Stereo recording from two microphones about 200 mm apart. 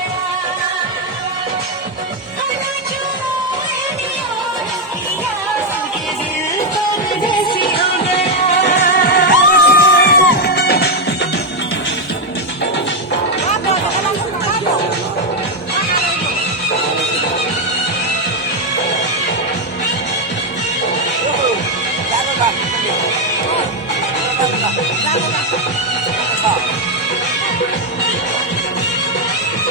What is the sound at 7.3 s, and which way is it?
Music, 25° left (ahead or behind).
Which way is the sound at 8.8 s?
45° left (ahead or behind).